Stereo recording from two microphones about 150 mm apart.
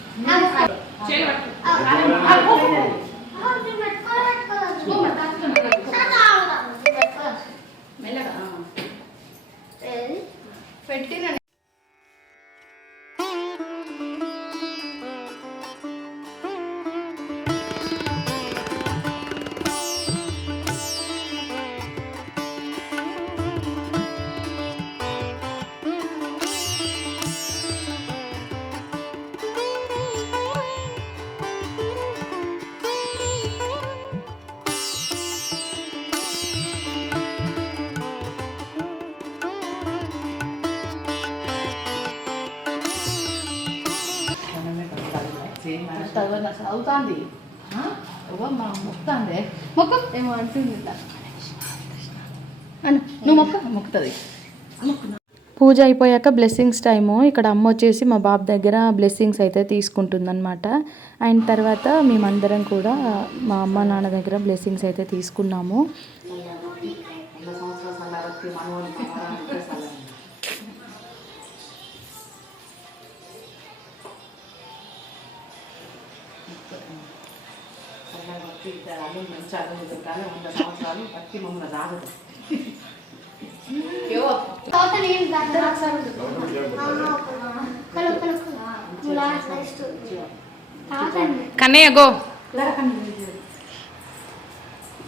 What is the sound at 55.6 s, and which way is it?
Speech, 10° right (ahead or behind).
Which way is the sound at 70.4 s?
10° left (ahead or behind).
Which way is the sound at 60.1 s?
15° right (ahead or behind).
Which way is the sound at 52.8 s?
75° left (ahead or behind).